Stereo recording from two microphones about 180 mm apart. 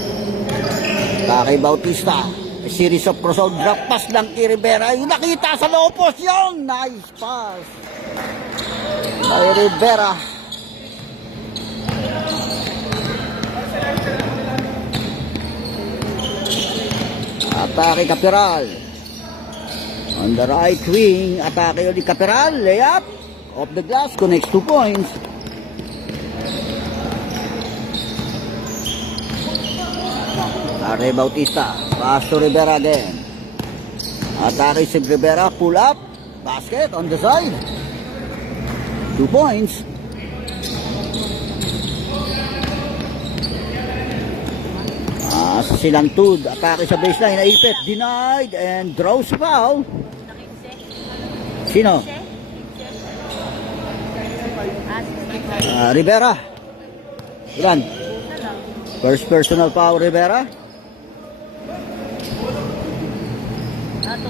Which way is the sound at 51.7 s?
60° left (ahead or behind).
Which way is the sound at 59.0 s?
45° left (ahead or behind).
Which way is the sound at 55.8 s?
40° left (ahead or behind).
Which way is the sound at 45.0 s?
30° left (ahead or behind).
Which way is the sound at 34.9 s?
35° right (ahead or behind).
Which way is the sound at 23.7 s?
30° left (ahead or behind).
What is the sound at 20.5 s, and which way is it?
Speech, 40° left (ahead or behind).